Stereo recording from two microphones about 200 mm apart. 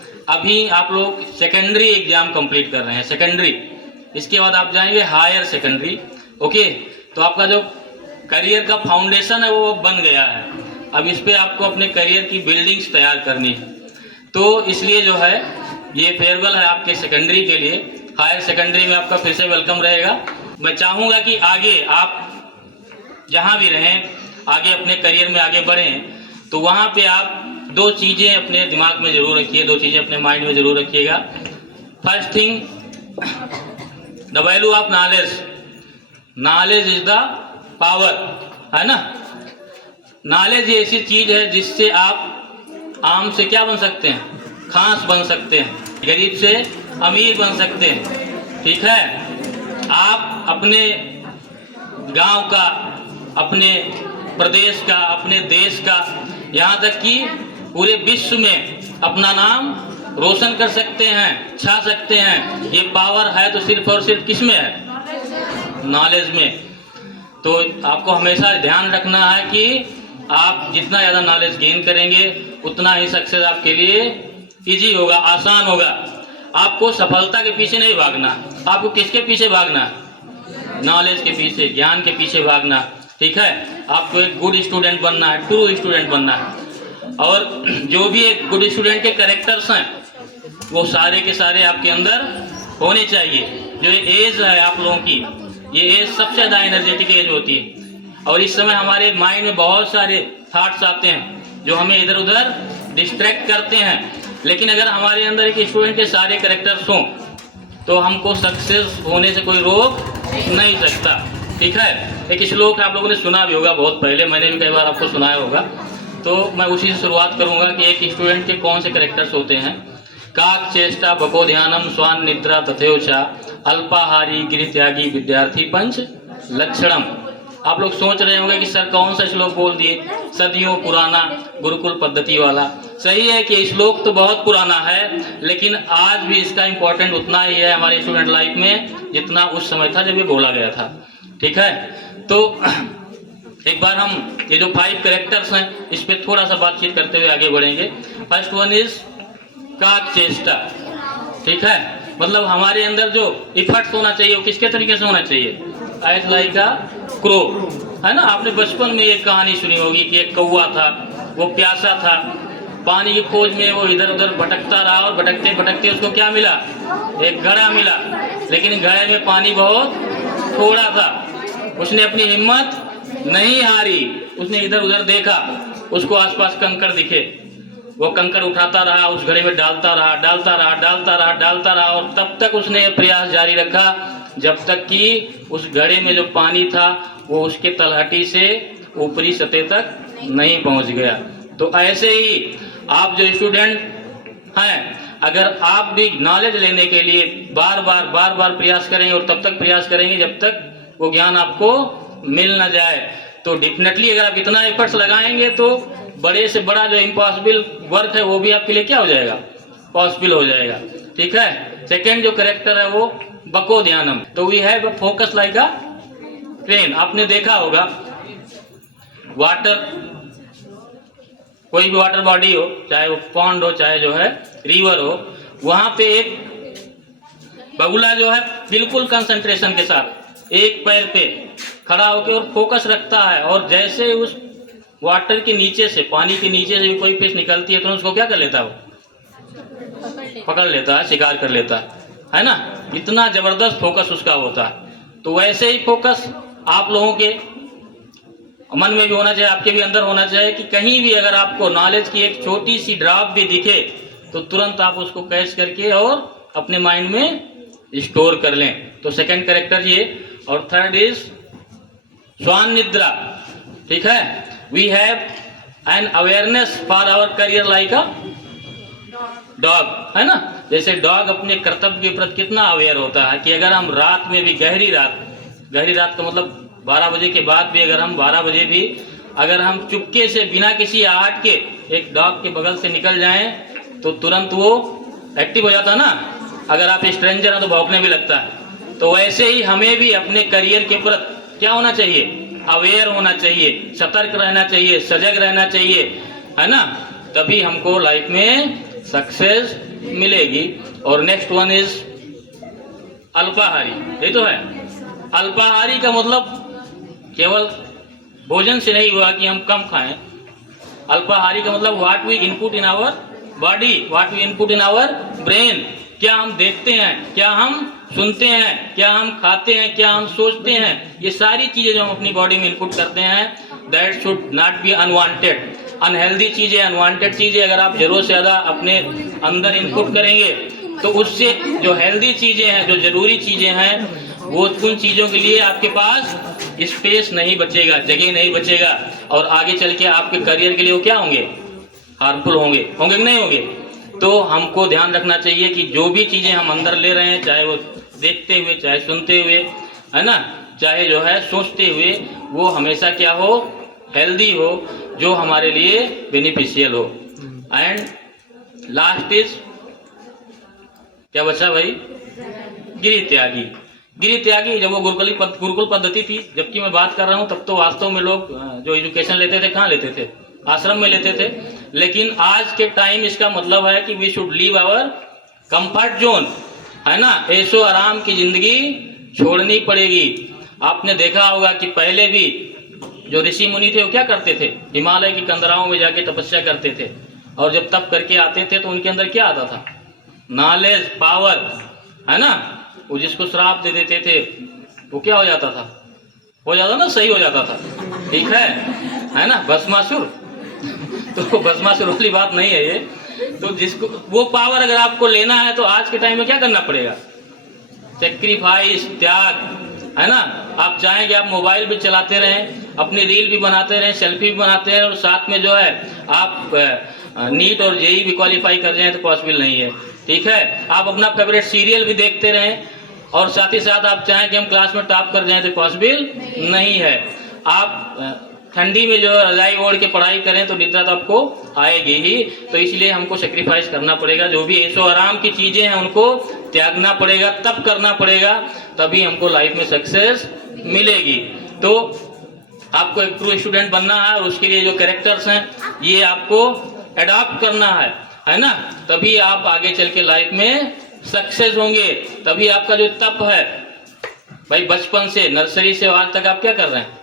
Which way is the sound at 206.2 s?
25° right (ahead or behind).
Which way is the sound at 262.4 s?
25° right (ahead or behind).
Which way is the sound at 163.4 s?
25° right (ahead or behind).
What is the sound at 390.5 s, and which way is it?
A man's voice, 25° right (ahead or behind).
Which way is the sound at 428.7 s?
25° right (ahead or behind).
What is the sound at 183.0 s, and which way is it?
A man's voice, 25° right (ahead or behind).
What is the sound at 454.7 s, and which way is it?
A man's voice, 25° right (ahead or behind).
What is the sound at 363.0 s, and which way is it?
A man's voice, 25° right (ahead or behind).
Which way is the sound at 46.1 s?
25° right (ahead or behind).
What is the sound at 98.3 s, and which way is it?
A man's voice, 25° right (ahead or behind).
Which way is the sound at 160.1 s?
25° right (ahead or behind).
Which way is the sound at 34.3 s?
25° right (ahead or behind).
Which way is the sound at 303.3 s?
25° right (ahead or behind).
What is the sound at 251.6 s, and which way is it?
A man's voice, 25° right (ahead or behind).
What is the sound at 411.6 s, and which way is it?
A man's voice, 25° right (ahead or behind).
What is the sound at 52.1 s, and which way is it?
A man's voice, 25° right (ahead or behind).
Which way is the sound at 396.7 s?
25° right (ahead or behind).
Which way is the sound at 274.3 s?
25° right (ahead or behind).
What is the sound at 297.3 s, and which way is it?
A man's voice, 25° right (ahead or behind).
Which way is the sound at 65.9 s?
25° right (ahead or behind).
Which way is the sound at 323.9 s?
25° right (ahead or behind).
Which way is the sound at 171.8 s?
25° right (ahead or behind).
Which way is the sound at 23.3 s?
25° right (ahead or behind).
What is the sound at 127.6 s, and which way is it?
A man's voice, 25° right (ahead or behind).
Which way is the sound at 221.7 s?
25° right (ahead or behind).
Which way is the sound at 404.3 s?
25° right (ahead or behind).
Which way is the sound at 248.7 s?
25° right (ahead or behind).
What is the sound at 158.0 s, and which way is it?
A man's voice, 25° right (ahead or behind).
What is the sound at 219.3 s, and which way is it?
A man's voice, 25° right (ahead or behind).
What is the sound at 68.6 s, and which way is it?
A man's voice, 25° right (ahead or behind).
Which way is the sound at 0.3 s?
25° right (ahead or behind).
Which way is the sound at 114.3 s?
25° right (ahead or behind).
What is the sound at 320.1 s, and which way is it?
A man's voice, 25° right (ahead or behind).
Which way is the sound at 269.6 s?
25° right (ahead or behind).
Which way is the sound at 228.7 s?
25° right (ahead or behind).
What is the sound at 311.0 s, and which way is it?
A man's voice, 25° right (ahead or behind).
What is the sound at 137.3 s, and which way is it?
A man's voice, 25° right (ahead or behind).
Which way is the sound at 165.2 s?
25° right (ahead or behind).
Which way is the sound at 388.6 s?
25° right (ahead or behind).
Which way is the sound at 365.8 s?
25° right (ahead or behind).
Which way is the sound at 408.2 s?
25° right (ahead or behind).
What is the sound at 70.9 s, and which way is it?
A man's voice, 25° right (ahead or behind).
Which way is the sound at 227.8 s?
25° right (ahead or behind).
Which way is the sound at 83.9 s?
25° right (ahead or behind).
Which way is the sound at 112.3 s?
25° right (ahead or behind).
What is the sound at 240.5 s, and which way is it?
Speech, 25° right (ahead or behind).